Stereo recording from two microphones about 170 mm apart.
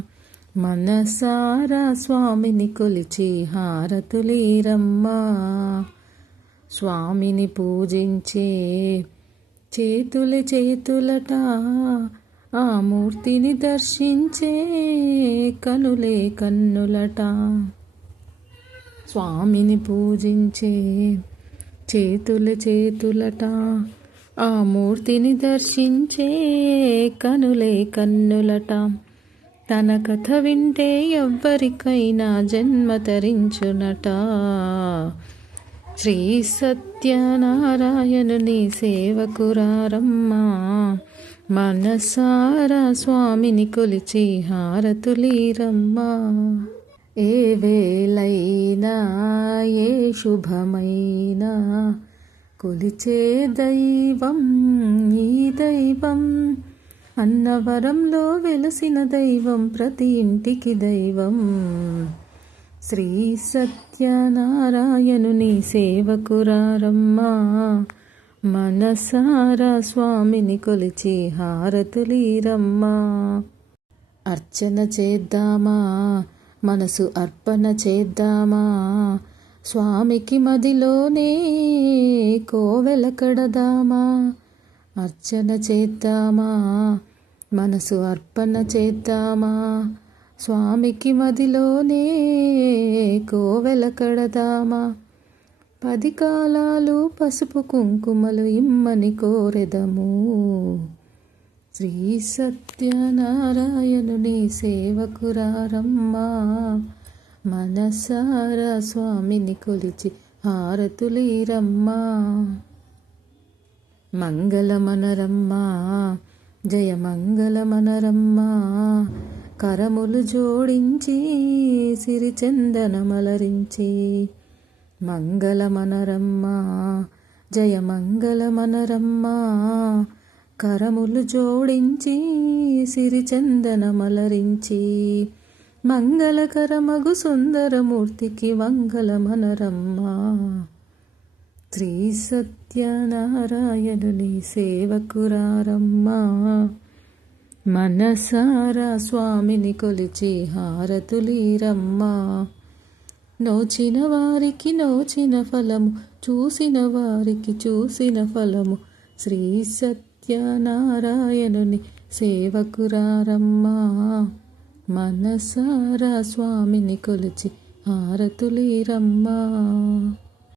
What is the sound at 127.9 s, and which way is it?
Mantra, 20° right (ahead or behind).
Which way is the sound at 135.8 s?
20° right (ahead or behind).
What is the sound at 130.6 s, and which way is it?
Speech, 20° right (ahead or behind).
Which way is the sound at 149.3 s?
10° right (ahead or behind).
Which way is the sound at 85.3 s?
20° right (ahead or behind).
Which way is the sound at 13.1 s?
15° right (ahead or behind).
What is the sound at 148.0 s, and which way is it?
Speech, 10° right (ahead or behind).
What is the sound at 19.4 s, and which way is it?
Music, 15° right (ahead or behind).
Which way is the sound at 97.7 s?
Centre (ahead or behind).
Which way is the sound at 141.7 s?
20° right (ahead or behind).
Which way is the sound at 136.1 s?
20° right (ahead or behind).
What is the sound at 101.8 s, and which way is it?
Music, 20° right (ahead or behind).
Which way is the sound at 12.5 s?
15° right (ahead or behind).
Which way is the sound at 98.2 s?
20° right (ahead or behind).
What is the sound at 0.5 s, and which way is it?
Music, 20° right (ahead or behind).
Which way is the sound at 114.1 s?
10° right (ahead or behind).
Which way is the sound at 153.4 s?
25° right (ahead or behind).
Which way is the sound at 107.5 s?
20° right (ahead or behind).